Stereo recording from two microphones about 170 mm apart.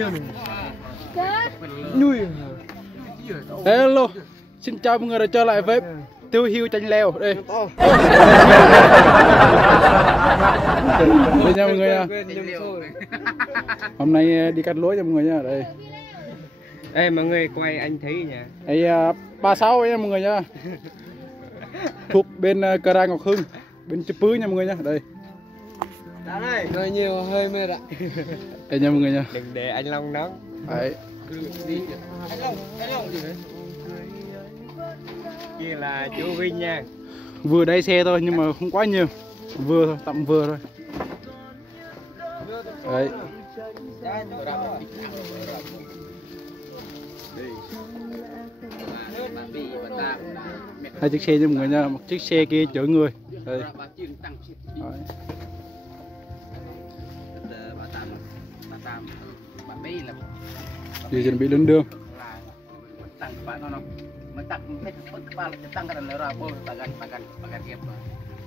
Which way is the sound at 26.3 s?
5° left (ahead or behind).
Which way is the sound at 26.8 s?
35° left (ahead or behind).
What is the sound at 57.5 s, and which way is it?
Music, 75° left (ahead or behind).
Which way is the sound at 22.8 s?
Centre (ahead or behind).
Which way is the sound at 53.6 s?
55° left (ahead or behind).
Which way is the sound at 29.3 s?
30° left (ahead or behind).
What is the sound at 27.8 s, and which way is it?
Speech, 60° left (ahead or behind).